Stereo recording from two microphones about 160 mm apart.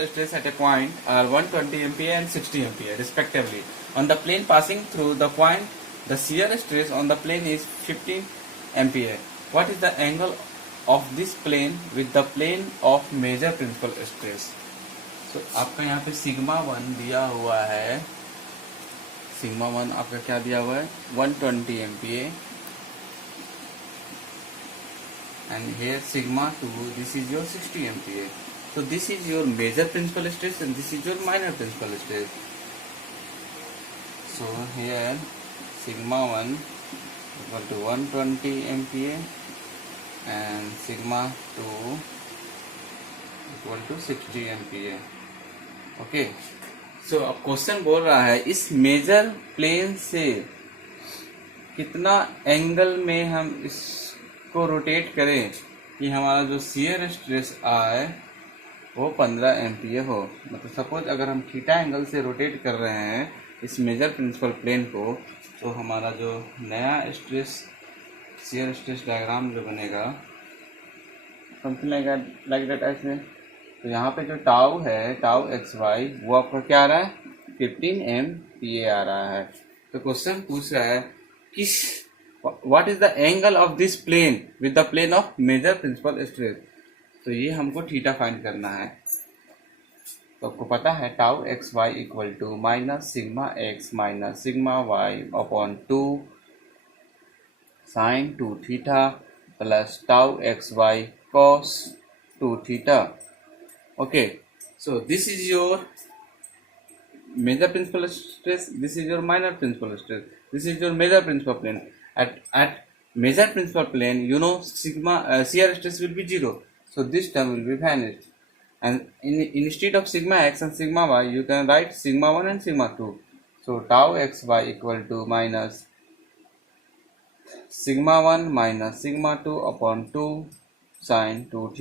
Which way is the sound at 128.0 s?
35° right (ahead or behind).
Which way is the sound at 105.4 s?
65° right (ahead or behind).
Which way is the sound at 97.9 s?
40° right (ahead or behind).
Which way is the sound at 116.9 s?
20° right (ahead or behind).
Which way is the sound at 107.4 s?
45° right (ahead or behind).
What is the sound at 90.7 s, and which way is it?
Speech, 40° right (ahead or behind).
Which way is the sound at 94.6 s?
45° right (ahead or behind).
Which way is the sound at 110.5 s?
45° right (ahead or behind).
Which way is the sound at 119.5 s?
50° right (ahead or behind).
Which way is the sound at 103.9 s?
45° right (ahead or behind).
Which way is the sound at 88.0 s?
45° right (ahead or behind).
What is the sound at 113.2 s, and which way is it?
Speech, 50° right (ahead or behind).